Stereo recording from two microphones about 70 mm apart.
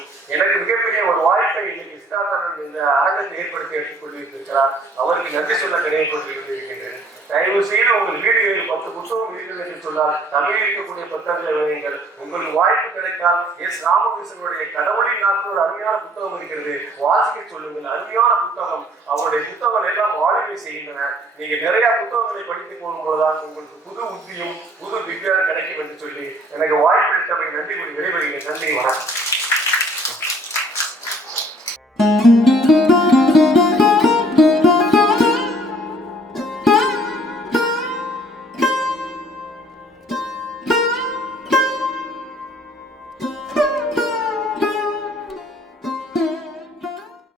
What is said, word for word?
எனக்கு மிகப்பெரிய ஒரு வாய்ப்பை இன்னைக்கு இஸ்தாத்தன் இந்த அரங்கத்தை ஏற்படுத்தி எடுத்துக் கொண்டிருக்கிறார். அவருக்கு நன்றி சொல்ல கிடையாது கொண்டிருக்கின்றேன். தயவு செய்து உங்கள் வீடுகளில் பத்து புத்தகம் இருக்கிறது என்று சொன்னால் தமிழ் இருக்கக்கூடிய புத்தகங்களை வையுங்கள். உங்களுக்கு வாய்ப்பு கிடைத்தால் எஸ் ராமகிருஷ்ணனுடைய கடவுளின் நாட்கள் ஒரு அருமையான புத்தகம் இருக்கிறது, வாசிக்க சொல்லுங்கள். அருமையான புத்தகம். அவருடைய புத்தகங்கள் எல்லாம் வாழ்வை செய்கின்றன. நீங்க நிறைய புத்தகங்களை படித்து போகும்போதுதான் உங்களுக்கு புது உத்தியும் புது வித்தியாசம் கிடைக்கும் என்று சொல்லி எனக்கு வாய்ப்பு அளித்தவை நன்றி கூறி விடைபெறுகிறேன். நன்றி, வணக்கம்.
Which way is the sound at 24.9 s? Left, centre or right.
Centre.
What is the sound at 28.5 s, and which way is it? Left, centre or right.
Speech, centre.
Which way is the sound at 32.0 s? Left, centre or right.
Centre.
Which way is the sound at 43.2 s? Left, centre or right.
Centre.